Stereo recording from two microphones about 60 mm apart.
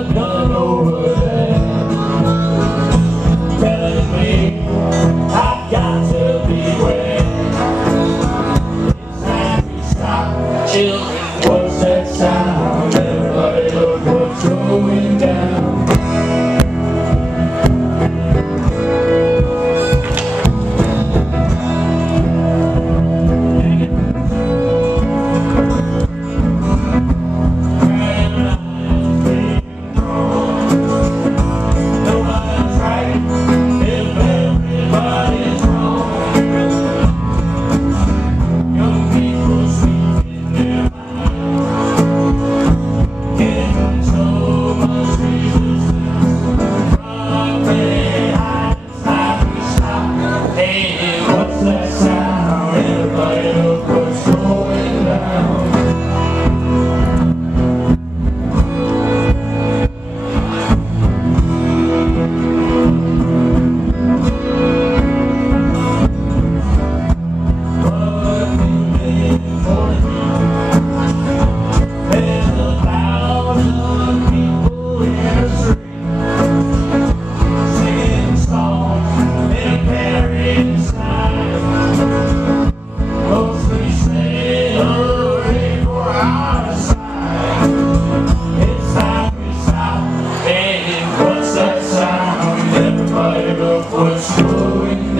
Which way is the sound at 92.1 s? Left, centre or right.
Centre.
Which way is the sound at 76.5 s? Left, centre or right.
Right.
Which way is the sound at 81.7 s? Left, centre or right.
Right.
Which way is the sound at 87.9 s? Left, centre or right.
Right.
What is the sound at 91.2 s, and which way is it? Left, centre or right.
Music, right.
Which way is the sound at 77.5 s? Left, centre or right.
Right.